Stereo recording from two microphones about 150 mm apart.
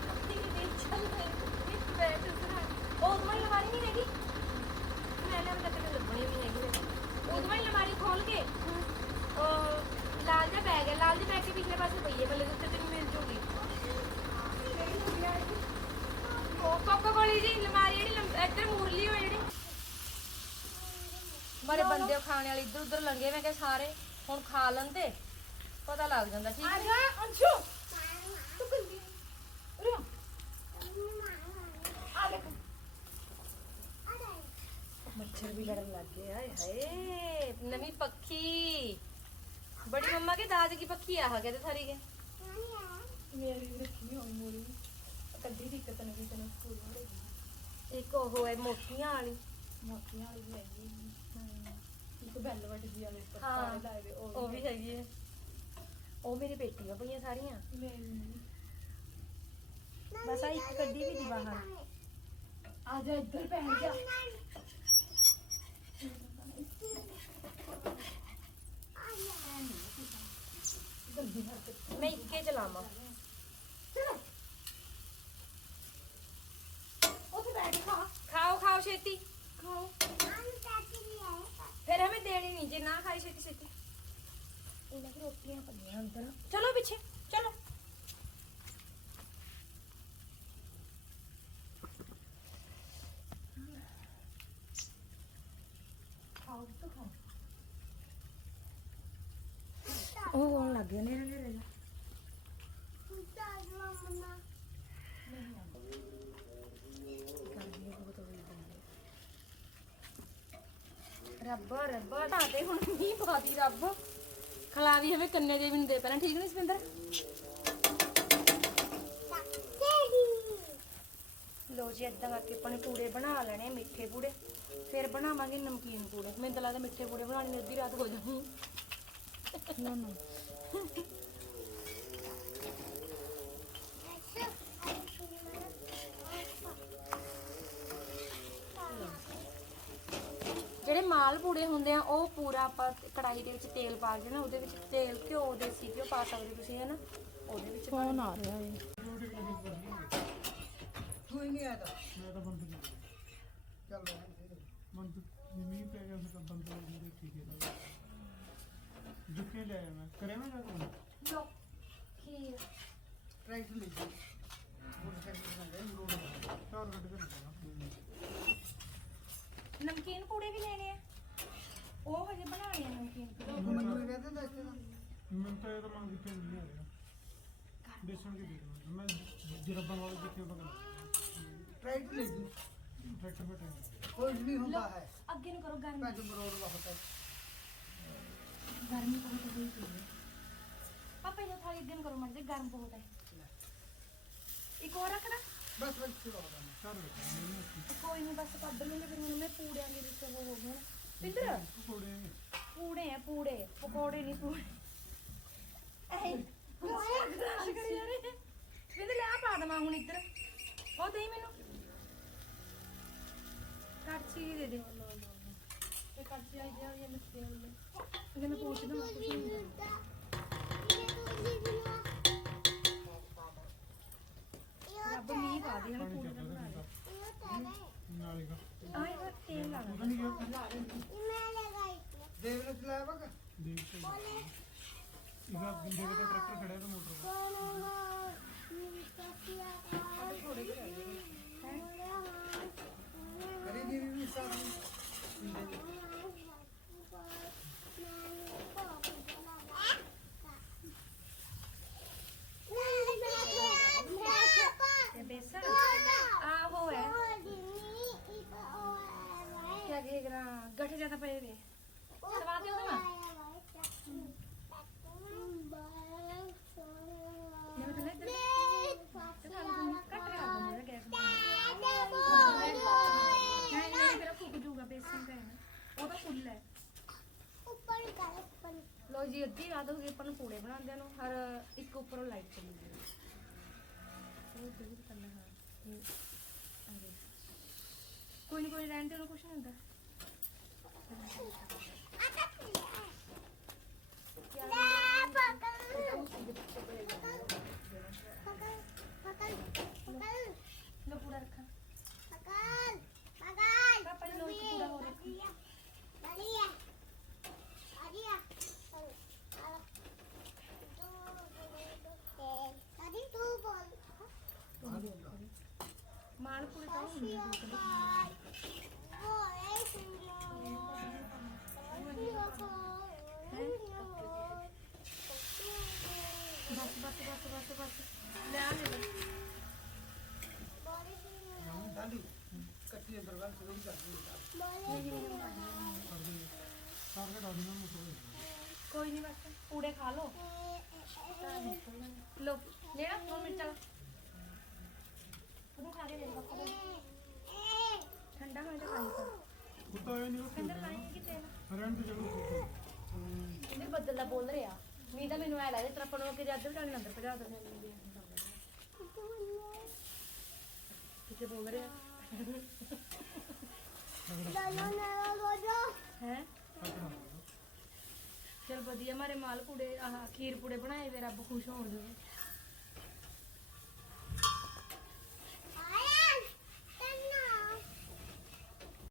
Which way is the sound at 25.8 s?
Centre (ahead or behind).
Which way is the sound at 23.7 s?
Centre (ahead or behind).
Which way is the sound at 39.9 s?
5° left (ahead or behind).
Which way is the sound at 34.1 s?
35° left (ahead or behind).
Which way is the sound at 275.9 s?
5° right (ahead or behind).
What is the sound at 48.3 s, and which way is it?
Speech, 10° left (ahead or behind).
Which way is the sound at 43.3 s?
Centre (ahead or behind).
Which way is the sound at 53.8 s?
Centre (ahead or behind).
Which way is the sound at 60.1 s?
20° left (ahead or behind).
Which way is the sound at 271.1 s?
35° left (ahead or behind).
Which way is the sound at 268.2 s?
40° left (ahead or behind).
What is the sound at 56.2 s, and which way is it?
Speech, centre (ahead or behind).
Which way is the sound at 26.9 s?
10° right (ahead or behind).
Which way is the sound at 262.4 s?
5° right (ahead or behind).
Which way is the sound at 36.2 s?
15° left (ahead or behind).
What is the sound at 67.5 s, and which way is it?
Dog, centre (ahead or behind).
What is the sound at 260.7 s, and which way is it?
Speech, 10° right (ahead or behind).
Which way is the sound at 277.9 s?
30° left (ahead or behind).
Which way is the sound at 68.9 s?
Centre (ahead or behind).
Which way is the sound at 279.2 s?
5° right (ahead or behind).